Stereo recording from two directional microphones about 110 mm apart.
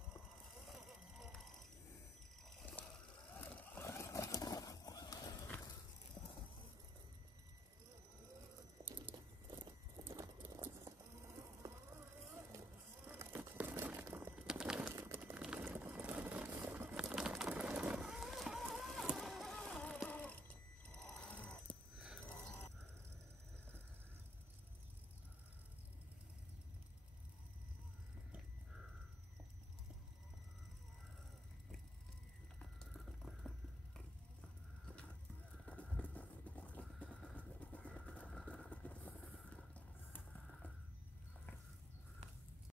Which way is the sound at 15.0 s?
20° right (ahead or behind).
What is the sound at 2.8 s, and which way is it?
Vehicle, 15° left (ahead or behind).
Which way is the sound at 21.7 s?
45° left (ahead or behind).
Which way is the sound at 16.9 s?
5° right (ahead or behind).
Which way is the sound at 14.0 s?
20° right (ahead or behind).